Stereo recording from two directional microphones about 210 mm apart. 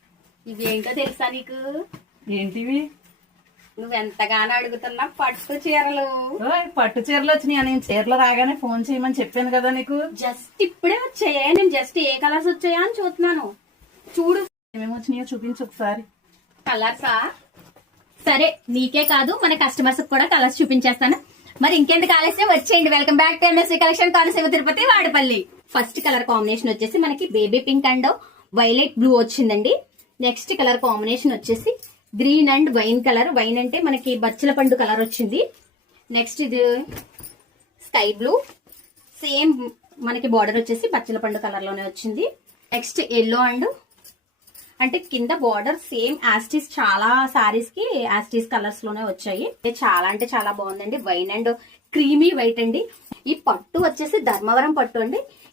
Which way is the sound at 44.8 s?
20° right (ahead or behind).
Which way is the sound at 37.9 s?
20° right (ahead or behind).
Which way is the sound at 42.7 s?
15° right (ahead or behind).